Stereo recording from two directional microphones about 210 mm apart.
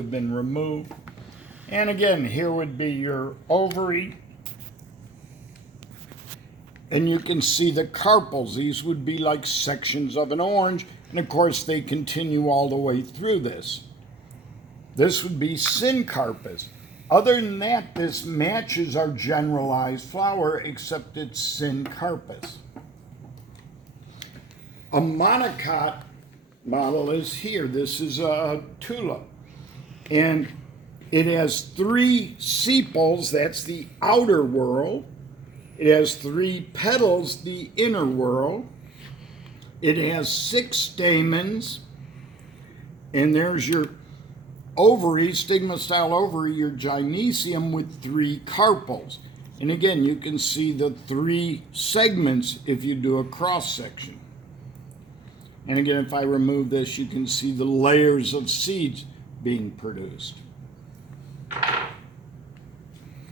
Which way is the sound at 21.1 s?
15° left (ahead or behind).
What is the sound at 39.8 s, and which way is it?
Speech, 30° left (ahead or behind).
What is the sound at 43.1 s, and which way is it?
Speech, 30° left (ahead or behind).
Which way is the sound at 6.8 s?
25° left (ahead or behind).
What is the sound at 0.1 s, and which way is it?
Speech, 30° left (ahead or behind).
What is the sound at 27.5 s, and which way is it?
Speech, 20° left (ahead or behind).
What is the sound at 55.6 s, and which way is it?
Speech, 25° left (ahead or behind).